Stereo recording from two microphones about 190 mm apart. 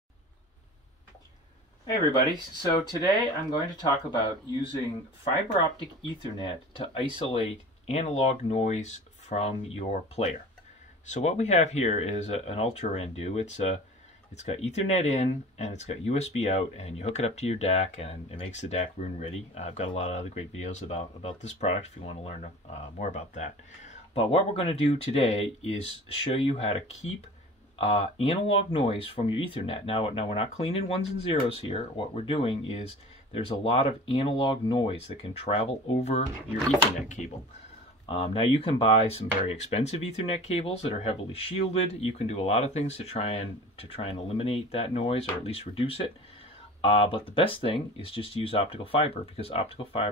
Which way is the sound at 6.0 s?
25° left (ahead or behind).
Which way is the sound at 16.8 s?
35° left (ahead or behind).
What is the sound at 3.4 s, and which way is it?
Speech, 20° left (ahead or behind).